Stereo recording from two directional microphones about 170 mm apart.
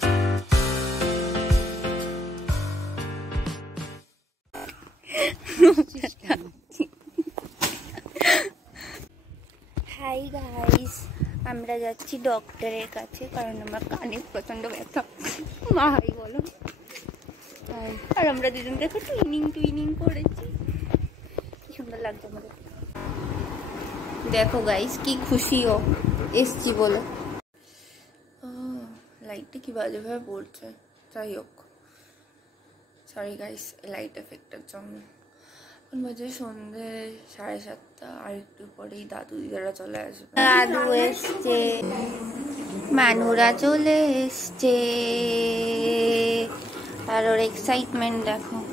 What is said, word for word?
Hi guys, আমরা যাচ্ছি ডক্টরের কাছে কারণ আমার কানে প্রচন্ড ব্যথা। মা হাই বলো। আর আমরা দুজন দেখো টুইনিং টুইনিং করেছি, কি সুন্দর লাগছে আমাদের। দেখো গাইস কি খুশিও এসছি বলে। লাইটটা কি বাজে ভাবে পড়ছে, যাই হোক সরি গাইস লাইট এফেক্টের জন্য। এখন বাজে সন্ধ্যে সাড়ে সাতটা, আর একটু পরেই দাদু দিদারা চলে আসবে। দাদু এসছে, মানুরা চলে এসছে, আর ওর এক্সাইটমেন্ট দেখো।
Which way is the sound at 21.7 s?
5° left (ahead or behind).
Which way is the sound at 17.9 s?
15° left (ahead or behind).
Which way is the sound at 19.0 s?
Centre (ahead or behind).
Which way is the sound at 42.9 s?
5° right (ahead or behind).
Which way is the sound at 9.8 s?
15° right (ahead or behind).